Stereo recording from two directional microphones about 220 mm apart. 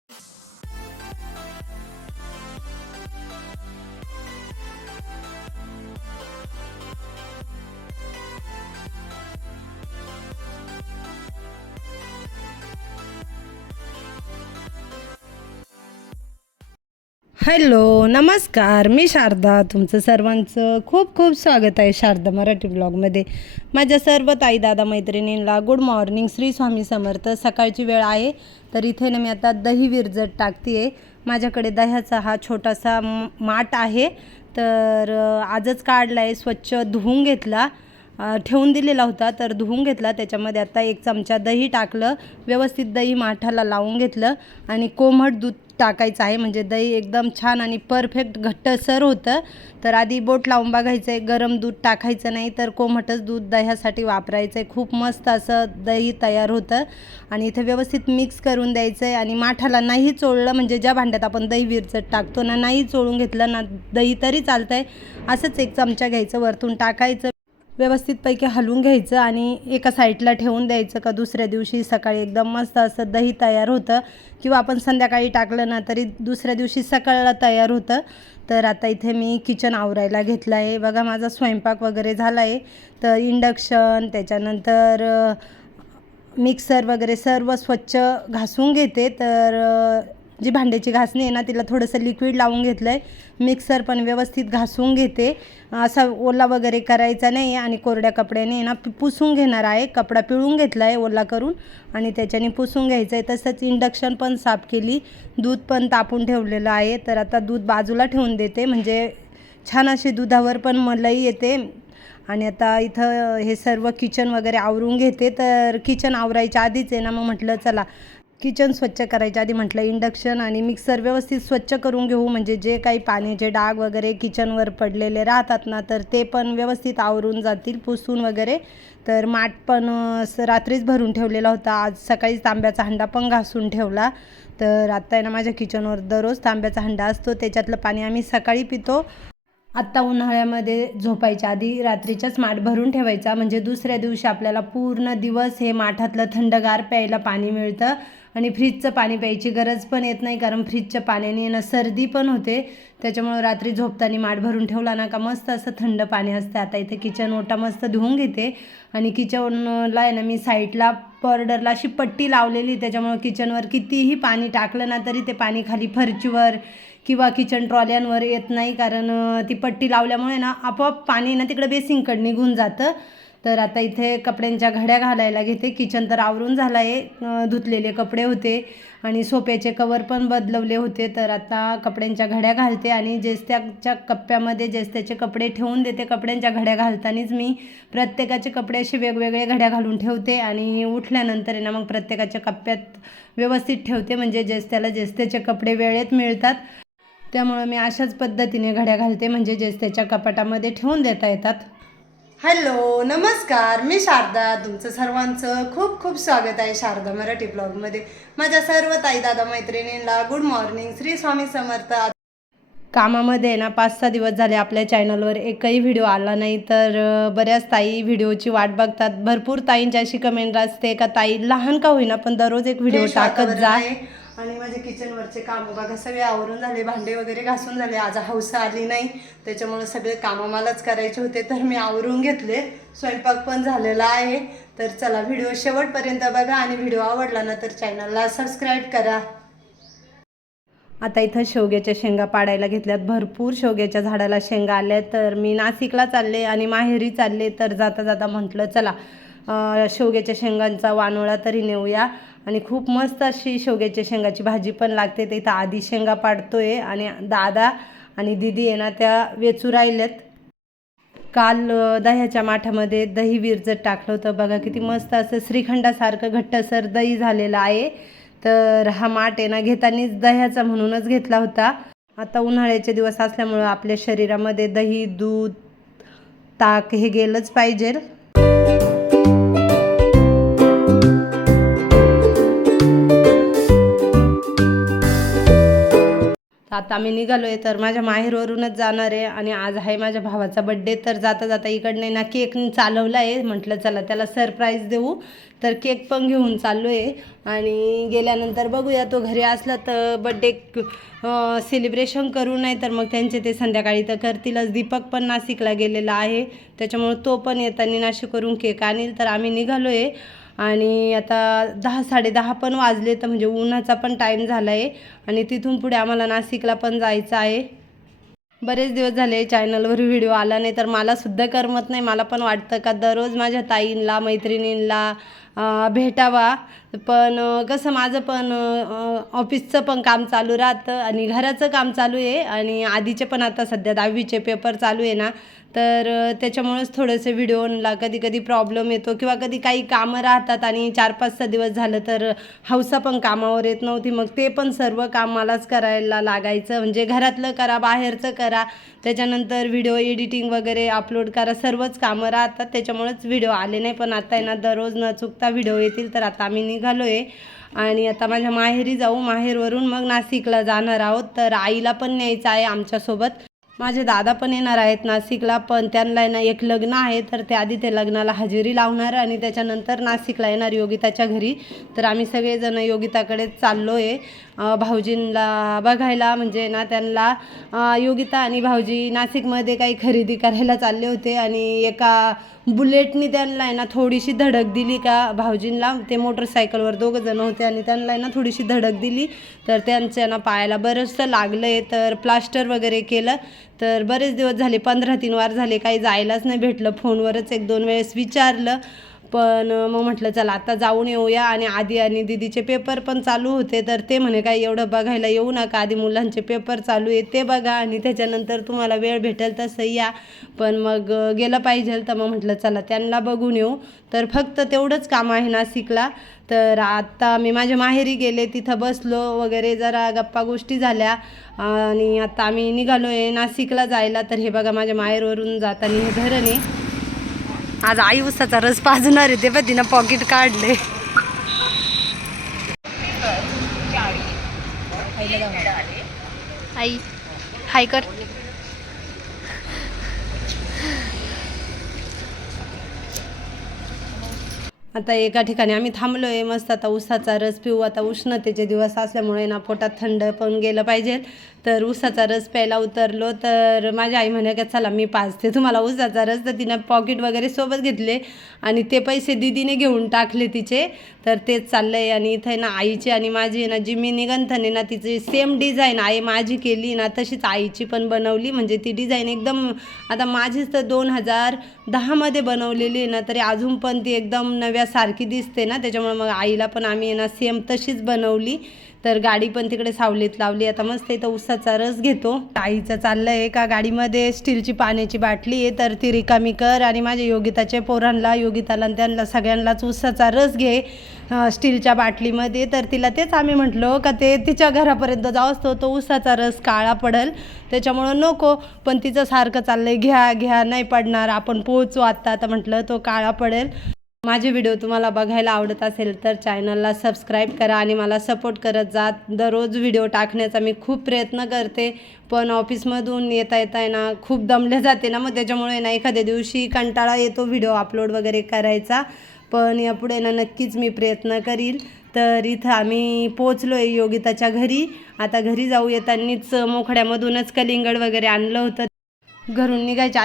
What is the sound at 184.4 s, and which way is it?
Speech, 15° left (ahead or behind).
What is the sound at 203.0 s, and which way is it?
A woman's voice, 5° right (ahead or behind).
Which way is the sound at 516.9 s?
10° left (ahead or behind).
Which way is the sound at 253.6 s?
10° left (ahead or behind).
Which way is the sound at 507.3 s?
5° right (ahead or behind).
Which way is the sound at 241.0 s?
10° left (ahead or behind).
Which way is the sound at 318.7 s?
5° left (ahead or behind).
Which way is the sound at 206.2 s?
5° right (ahead or behind).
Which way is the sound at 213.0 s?
5° left (ahead or behind).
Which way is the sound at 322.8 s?
Centre (ahead or behind).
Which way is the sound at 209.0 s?
5° right (ahead or behind).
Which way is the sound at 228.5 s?
5° right (ahead or behind).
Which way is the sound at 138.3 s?
10° left (ahead or behind).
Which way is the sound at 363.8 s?
10° left (ahead or behind).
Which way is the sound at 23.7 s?
40° left (ahead or behind).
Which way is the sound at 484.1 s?
Centre (ahead or behind).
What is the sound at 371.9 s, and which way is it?
A woman's voice, 5° left (ahead or behind).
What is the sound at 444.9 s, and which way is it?
A woman's voice, 5° left (ahead or behind).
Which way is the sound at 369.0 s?
10° right (ahead or behind).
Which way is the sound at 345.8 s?
10° left (ahead or behind).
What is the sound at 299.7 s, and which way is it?
Speech, 5° right (ahead or behind).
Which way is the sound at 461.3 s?
5° left (ahead or behind).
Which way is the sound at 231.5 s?
5° right (ahead or behind).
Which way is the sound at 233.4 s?
5° right (ahead or behind).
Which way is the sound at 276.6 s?
10° left (ahead or behind).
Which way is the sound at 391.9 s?
Centre (ahead or behind).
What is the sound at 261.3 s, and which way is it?
A woman's voice, 10° left (ahead or behind).